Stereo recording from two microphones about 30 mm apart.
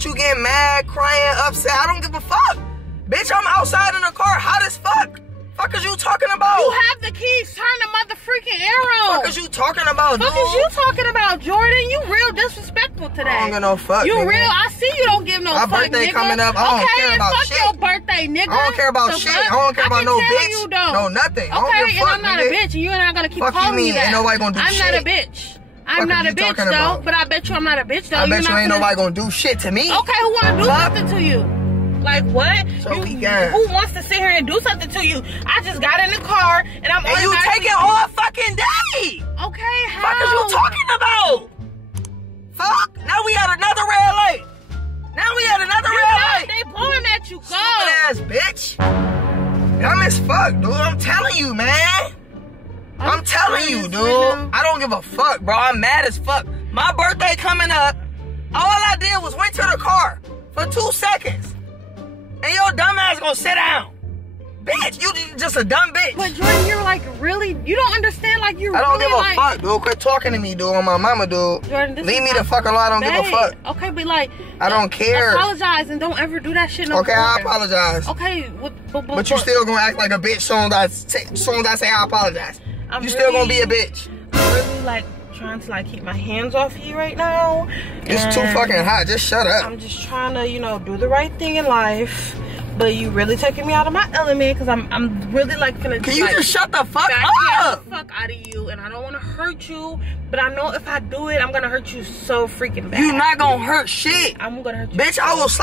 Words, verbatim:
you getting mad, crying, upset. I don't give a fuck. Bitch, I'm outside in the car, hot as fuck. Fuck is you talking about? You have the keys, turn the mother freaking arrow. Fuck is you talking about, dude? Fuck is you talking about, Jordan? You real disrespectful today. I don't give no fuck, You nigga. real, I see you don't give no My fuck, My birthday nigga. coming up, I don't okay, care about fuck shit. your birthday, nigga. I don't care about the shit. Fuck? I don't care I about no bitch. You don't. No, nothing. Okay, I don't give a fuck, and I'm not nigga. a bitch, and you're not gonna keep fuck calling me that. Ain't nobody gonna do I'm shit. I'm not a bitch. I'm not a bitch, though, about? but I bet you I'm not a bitch, though. I bet you ain't nobody gonna do shit to me. Okay, who wanna do something to you? Like what? So you, who wants to sit here and do something to you? I just got in the car and I'm and you taking all fucking day. Okay, how? Fuck is you talking about? Fuck! Now we at another red light. Now we at another You're red not, light. They blowing at you. Go. Stupid ass bitch. Dumb as fuck, dude. I'm telling you, man. I'm, I'm telling you, dude. Right I don't give a fuck, bro. I'm mad as fuck. My birthday coming up. All I did was went to the car for two seconds. And your dumb ass gonna sit down. Bitch, you just a dumb bitch. But Jordan, you're like really, you don't understand like you I don't really give a like, fuck, dude. Quit talking to me, dude, on my mama, dude. Jordan, this Leave me the fuck alone, I don't babe. give a fuck. Okay, but like, I don't care. Apologize and don't ever do that shit no Okay, more. I apologize. Okay, but, but, but, but you still gonna act like a bitch soon as I, soon as I say I apologize. I'm you really, still gonna be a bitch. I'm really like, trying to like keep my hands off you right now. It's too fucking hot. Just shut up. I'm just trying to, you know, do the right thing in life. But you really taking me out of my element because I'm I'm really like gonna Can you like, just shut the fuck up? The fuck out of you, and I don't want to hurt you, but I know if I do it, I'm gonna hurt you so freaking bad. You're not gonna hurt shit. I'm gonna hurt you. Bitch, I will slap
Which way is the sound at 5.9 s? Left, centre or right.
Left.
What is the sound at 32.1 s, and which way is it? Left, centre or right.
Speech, right.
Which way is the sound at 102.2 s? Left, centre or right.
Right.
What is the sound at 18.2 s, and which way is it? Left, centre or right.
A woman's voice, right.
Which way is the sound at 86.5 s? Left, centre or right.
Right.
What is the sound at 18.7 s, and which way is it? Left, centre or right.
Speech, left.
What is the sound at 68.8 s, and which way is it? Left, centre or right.
Speech, left.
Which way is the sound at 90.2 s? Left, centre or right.
Right.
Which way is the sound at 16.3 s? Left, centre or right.
Left.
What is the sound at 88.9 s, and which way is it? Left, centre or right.
Speech, left.